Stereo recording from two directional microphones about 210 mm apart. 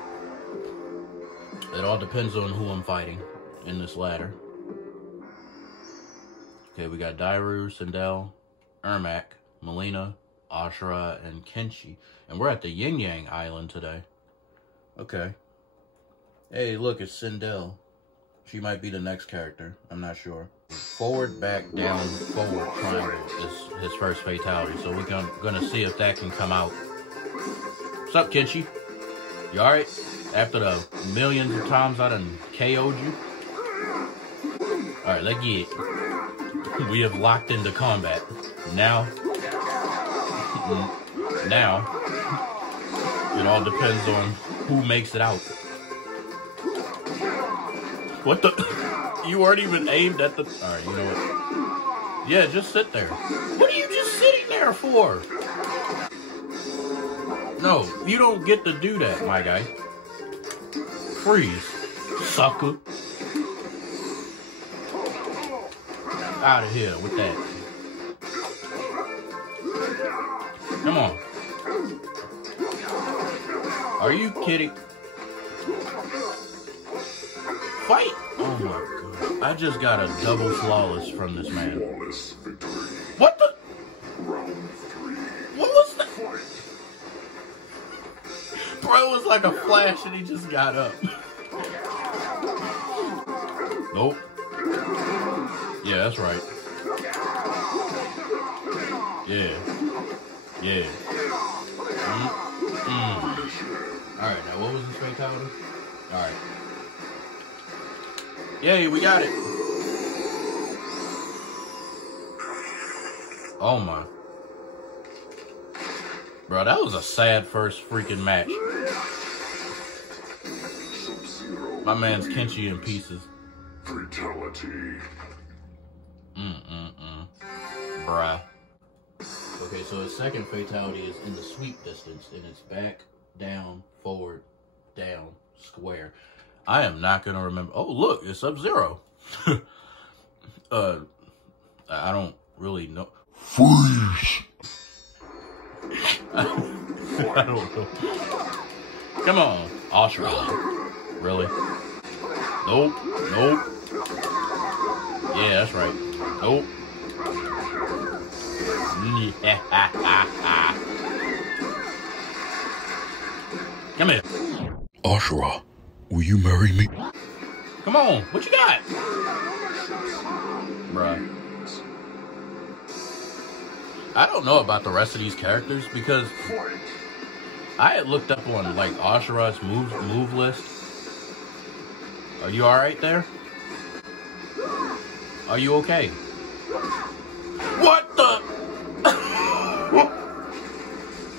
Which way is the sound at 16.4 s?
15° left (ahead or behind).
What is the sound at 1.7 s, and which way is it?
Speech, 25° left (ahead or behind).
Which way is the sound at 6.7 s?
25° left (ahead or behind).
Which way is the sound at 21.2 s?
20° left (ahead or behind).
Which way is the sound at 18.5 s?
20° left (ahead or behind).